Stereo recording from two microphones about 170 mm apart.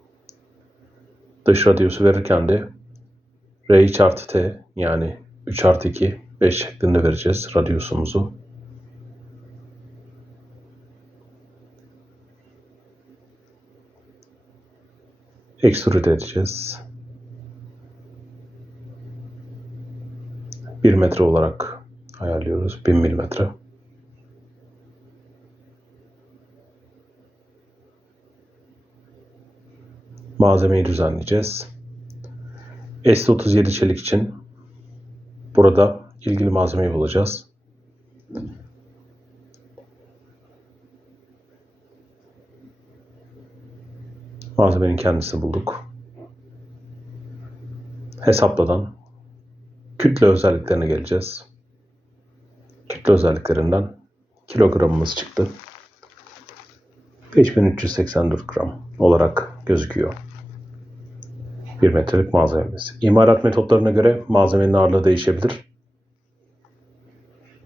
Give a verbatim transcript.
Dış radyosu verirken de R üç artı T yani üç artı iki, beş şeklinde vereceğiz radyusumuzu. Ekstrüde edeceğiz. bir metre olarak ayarlıyoruz. bin milimetre. Malzemeyi düzenleyeceğiz. S otuz yedi çelik için burada ilgili malzemeyi bulacağız. Malzemenin kendisini bulduk. Hesapladan kütle özelliklerine geleceğiz. Kütle özelliklerinden kilogramımız çıktı. beş bin üç yüz seksen dört gram olarak gözüküyor. bir metrelik malzememiz. İmalat metotlarına göre malzemenin ağırlığı değişebilir.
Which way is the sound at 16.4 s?
35° right (ahead or behind).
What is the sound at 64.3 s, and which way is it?
Speech, 30° right (ahead or behind).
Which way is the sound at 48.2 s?
35° right (ahead or behind).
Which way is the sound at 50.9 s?
35° right (ahead or behind).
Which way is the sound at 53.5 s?
10° right (ahead or behind).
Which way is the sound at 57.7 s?
20° right (ahead or behind).